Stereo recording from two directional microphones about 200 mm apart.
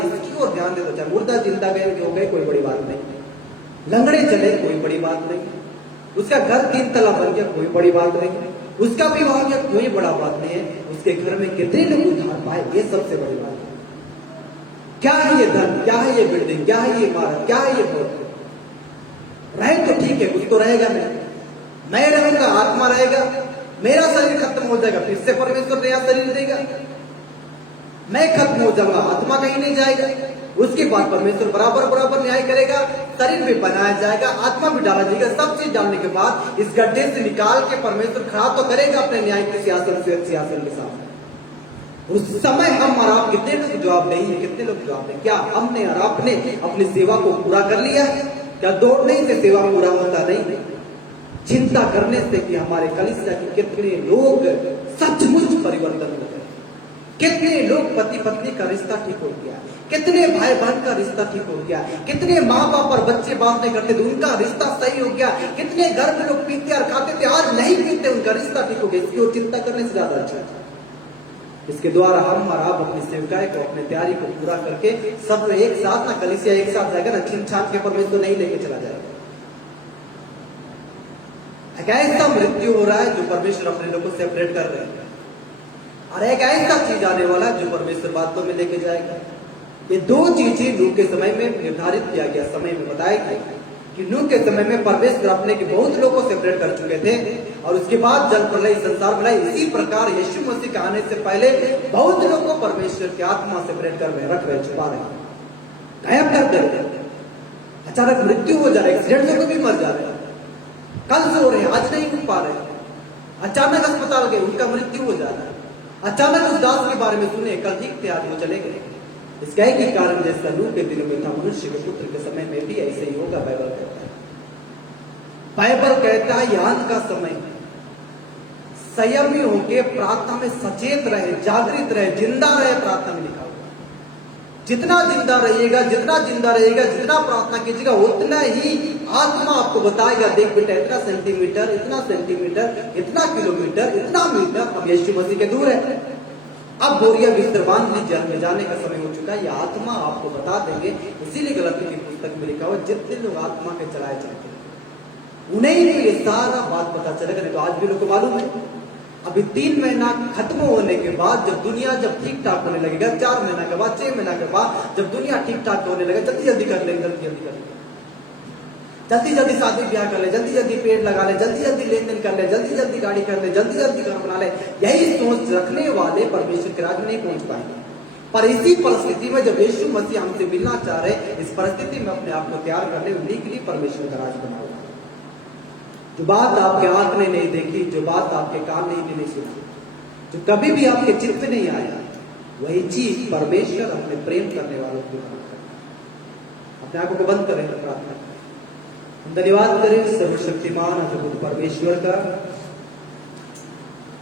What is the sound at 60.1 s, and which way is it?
Speech, 50° right (ahead or behind).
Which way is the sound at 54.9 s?
50° right (ahead or behind).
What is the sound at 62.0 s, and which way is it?
Speech, 50° right (ahead or behind).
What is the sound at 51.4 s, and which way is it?
Speech, 50° right (ahead or behind).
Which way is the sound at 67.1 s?
50° right (ahead or behind).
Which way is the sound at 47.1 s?
50° right (ahead or behind).